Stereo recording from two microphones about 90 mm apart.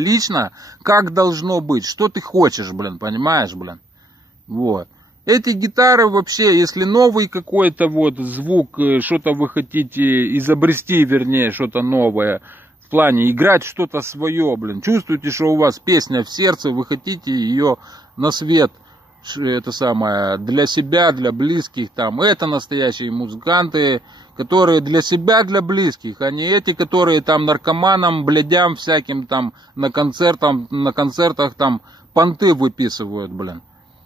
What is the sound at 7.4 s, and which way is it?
Speech, 15° right (ahead or behind).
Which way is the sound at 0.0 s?
45° right (ahead or behind).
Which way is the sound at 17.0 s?
50° right (ahead or behind).